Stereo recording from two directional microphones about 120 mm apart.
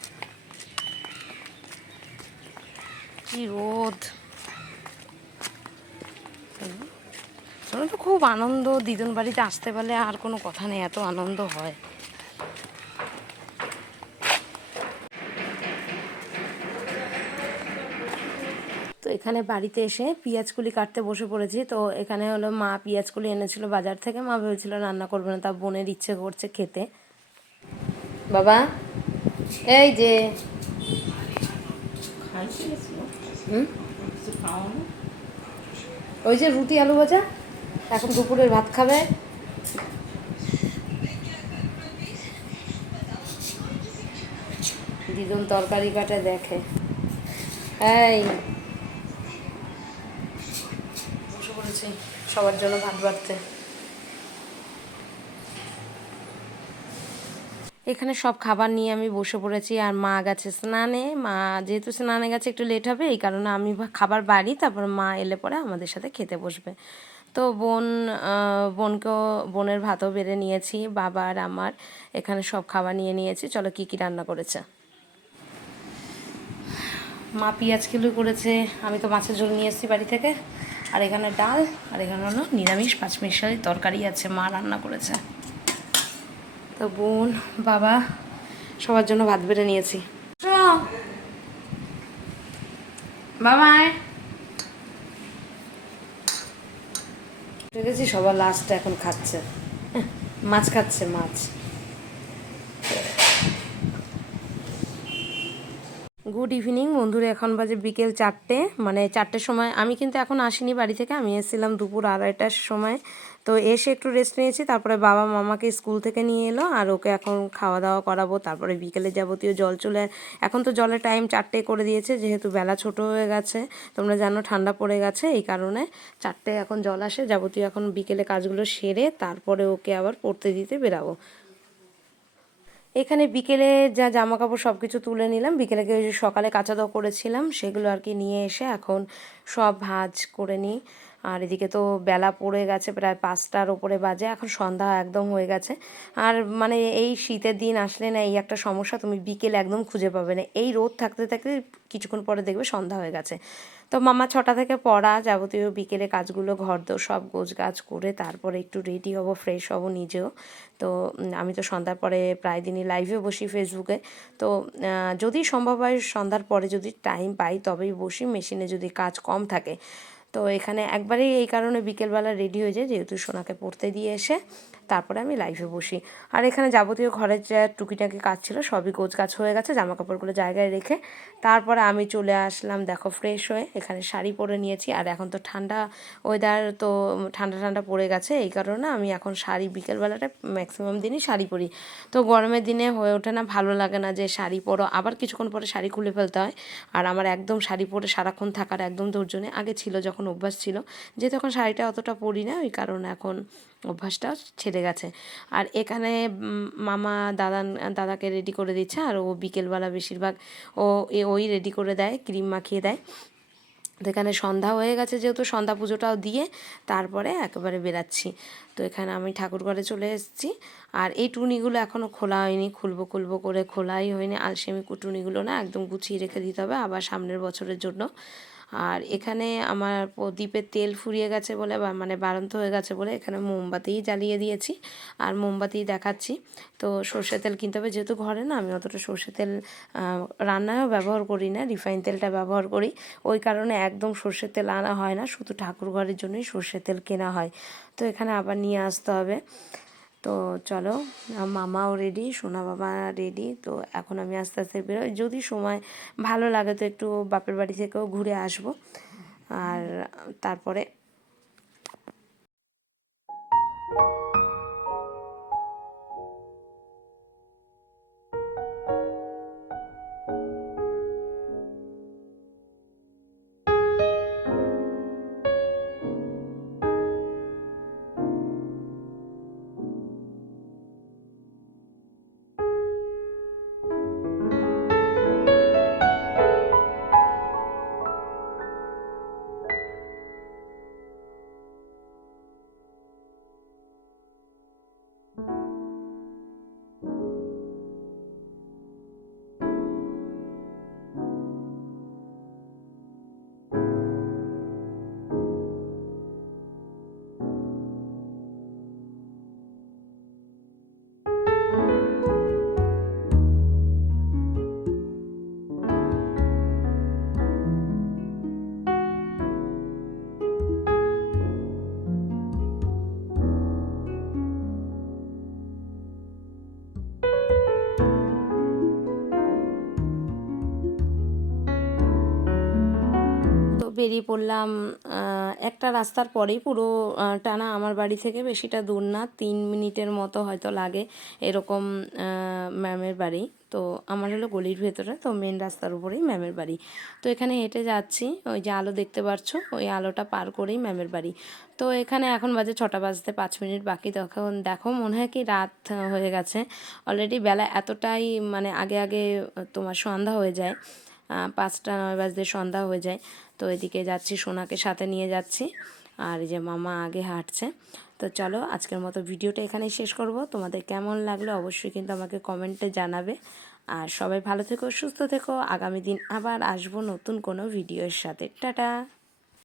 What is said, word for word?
কি রোদ, তো খুব আনন্দ। দিদুন বাড়িতে আসতে পারলে আর কোনো কথা নেই, এত আনন্দ হয়। তো এখানে বাড়িতে এসে পেঁয়াজকুলি কাটতে বসে পড়েছি। তো এখানে হলো মা পেঁয়াজকুলি এনেছিল বাজার থেকে, মা ভেবেছিল রান্না করবে না, তা বোনের ইচ্ছে করছে খেতে। বাবা এই যে হুম ওই যে রুটি আলু ভাজা, এখন দুপুরের ভাত খাবে। দিদুন তরকারি কাটে দেখে। এই বসে পড়েছি সবার জন্য ভাত বাড়তে। এখানে সব খাবার নিয়ে আমি বসে পড়েছি, আর মা গেছে স্নানে। মা যেহেতু স্নানে গেছে একটু লেট হবে, এই কারণে আমি খাবার বাড়ি, তারপর মা এলে পরে আমাদের সাথে খেতে বসবে। তো বোন বোনকেও বোনের ভাতও বেড়ে নিয়েছি, বাবা আর আমার এখানে সব খাবার নিয়ে নিয়েছি। চলো কি কি রান্না করেছে। মা পেঁয়াজ কিলো করেছে, আমি তো মাছের ঝোল নিয়ে এসেছি বাড়ি থেকে। আর এখানে ডাল, আর এখানে হলো নিরামিষ পাঁচমিশালি তরকারি আছে, মা রান্না করেছে। তো বোন বাবা সবার জন্য ভাত বেড়ে নিয়েছি। বাবা দেখেছি সবার লাস্টে এখন খাচ্ছে, মাছ খাচ্ছে মাছ। গুড ইভিনিং বন্ধুরা, এখন বাজে বিকেল চারটে, মানে চারটের সময়। আমি কিন্তু এখন আসিনি বাড়ি থেকে, আমি এসেছিলাম দুপুর আড়াইটার সময়। তো এসে একটু রেস্ট নিয়েছি, তারপরে বাবা মামাকে স্কুল থেকে নিয়ে এলো, আর ওকে এখন খাওয়া দাওয়া করাবো। তারপরে বিকেলে যাবতীয় জল চলে, এখন তো জলের টাইম চারটে করে দিয়েছে, যেহেতু বেলা ছোট হয়ে গেছে, তোমরা জানো ঠান্ডা পড়ে গেছে, এই কারণে চারটে এখন জল আসে। যাবতীয় এখন বিকেলে কাজগুলো সেরে তারপরে ওকে আবার পড়তে দিতে বেরাবো। এখানে বিকেলে যা জামা কাপড় সব কিছু তুলে নিলাম, বিকেলে সকালে কাচা দাওয়া করেছিলাম সেগুলো আর কি নিয়ে এসে এখন সব ভাঁজ করে নিই। আর এদিকে তো বেলা পড়ে গেছে, প্রায় পাঁচটার ওপরে বাজে, এখন সন্ধ্যা একদম হয়ে গেছে। আর মানে এই শীতের দিন আসলে না এই একটা সমস্যা, তুমি বিকেল একদম খুঁজে পাবে না, এই রোদ থাকতে থাকতে কিছুক্ষণ পরে দেখবে সন্ধ্যা হয়ে গেছে। তো মামা ছটা থেকে পড়া, যাবতীয় বিকেলে কাজগুলো ঘর দো সব গোছ গাছ করে তারপরে একটু রেডি হব, ফ্রেশ হব নিজেও। তো আমি তো সন্ধ্যার পরে প্রায় দিনই লাইভে বসি ফেসবুকে, তো যদি সম্ভব হয় সন্ধ্যার পরে যদি টাইম পাই তবেই বসি, মেশিনে যদি কাজ কম থাকে। তো এখানে একবারেই এই কারণে বিকেলবেলা রেডি হয়ে যায়, যেহেতু সোনাকে পড়তে দিয়ে এসে তারপরে আমি লাইভে বসি। আর এখানে যাবতীয় ঘরের যা টুকিটাকি কাজ ছিল সবই গোছ গাছ হয়ে গেছে, জামা কাপড়গুলো জায়গায় রেখে তারপরে আমি চলে আসলাম দেখো ফ্রেশ হয়ে। এখানে শাড়ি পরে নিয়েছি, আর এখন তো ঠান্ডা ওয়েদার, তো ঠান্ডা ঠান্ডা পড়ে গেছে, এই কারণে আমি এখন শাড়ি বিকেলবেলাটা ম্যাক্সিমাম দিনই শাড়ি পরি। তো গরমের দিনে হয়ে ওঠে না, ভালো লাগে না যে শাড়ি পরো, আবার কিছুক্ষণ পরে শাড়ি খুলে ফেলতে হয়। আর আমার একদম শাড়ি পরে সারাক্ষণ থাকার একদম ধৈর্য নেই, আগে ছিল যখন অভ্যাস ছিল, যেহেতু এখন শাড়িটা অতটা পরি না, ওই কারণে এখন অভ্যাসটা ছেড়ে গেছে। আর এখানে মামা দাদা দাদাকে রেডি করে দিচ্ছে, আর ও বিকেলবেলা বেশিরভাগ ও ওই রেডি করে দেয়, ক্রিম মাখিয়ে দেয়। তো এখানে সন্ধ্যা হয়ে গেছে, যেহেতু সন্ধ্যা পুজোটাও দিয়ে তারপরে একেবারে বেরাচ্ছি। তো এখানে আমি ঠাকুর ঘরে চলে এসেছি, আর এই টুনিগুলো এখনও খোলা হয়নি, খুলবো খুলবো করে খোলাই হয়নি। আলসেমি টুনিগুলো না একদম গুছিয়ে রেখে দিতে হবে আবার সামনের বছরের জন্য। আর এখানে আমার প্রদীপের তেল ফুরিয়ে গেছে বলে বা মানে বাড়ন্ত হয়ে গেছে বলে এখানে মোমবাতিই জ্বালিয়ে দিয়েছি, আর মোমবাতি দেখাচ্ছি। তো সর্ষে তেল কিনতে হবে, যেহেতু ঘরে না আমি অতটা সর্ষে তেল রান্নায়ও ব্যবহার করি না, রিফাইন তেলটা ব্যবহার করি, ওই কারণে একদম সর্ষের তেল আনা হয় না, শুধু ঠাকুর ঘরের জন্যই সর্ষের তেল কেনা হয়। তো এখানে আবার নিয়ে আসতে হবে। তো চলো, মামাও রেডি, সোনা বাবা রেডি। তো এখন আমি আস্তে আস্তে বেরোই, যদি সময় ভালো লাগে তো একটু বাপের বাড়ি থেকেও ঘুরে আসবো। আর তারপরে বেরিয়ে পড়লাম। একটা রাস্তার পরেই পুরো টানা আমার বাড়ি থেকে, বেশিটা দূর না, তিন মিনিটের মতো হয়তো লাগে এরকম ম্যামের বাড়ি। তো আমার হলো গলির ভেতরে, তো মেন রাস্তার উপরেই ম্যামের বাড়ি। তো এখানে হেঁটে যাচ্ছি, ওই যে আলো দেখতে পাচ্ছ ওই আলোটা পার করেই ম্যামের বাড়ি। তো এখানে এখন বাজে ছটা বাজতে পাঁচ মিনিট বাকি। তখন দেখো মনে হয় কি রাত হয়ে গেছে অলরেডি, বেলা এতটাই মানে আগে আগে তোমার সন্ধ্যা হয়ে যায়, পাঁচটা নয় বাজতে সন্ধ্যা হয়ে যায়। তো এদিকে যাচ্ছি, সোনাকে সাথে নিয়ে যাচ্ছি, আর এই যে মামা আগে হাঁটছে। তো চলো আজকের মতো ভিডিওটা এখানেই শেষ করব। তোমাদের কেমন লাগলো অবশ্যই কিন্তু আমাকে কমেন্টে জানাবে, আর সবাই ভালো থেকো, সুস্থ থেকো। আগামী দিন আবার আসবো নতুন কোনো ভিডিওর সাথে। টাটা।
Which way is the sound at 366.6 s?
Centre (ahead or behind).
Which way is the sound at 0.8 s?
10° left (ahead or behind).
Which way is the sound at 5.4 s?
20° left (ahead or behind).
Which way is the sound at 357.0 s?
10° right (ahead or behind).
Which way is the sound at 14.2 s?
15° left (ahead or behind).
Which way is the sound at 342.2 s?
10° right (ahead or behind).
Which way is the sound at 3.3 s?
25° left (ahead or behind).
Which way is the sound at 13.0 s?
40° left (ahead or behind).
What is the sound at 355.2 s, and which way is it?
A woman's voice, 10° right (ahead or behind).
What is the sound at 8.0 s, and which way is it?
Speech, 10° right (ahead or behind).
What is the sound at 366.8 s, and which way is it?
A woman's voice, 10° right (ahead or behind).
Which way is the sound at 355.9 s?
10° right (ahead or behind).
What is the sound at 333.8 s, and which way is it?
A woman's voice, 25° right (ahead or behind).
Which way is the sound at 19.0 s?
20° right (ahead or behind).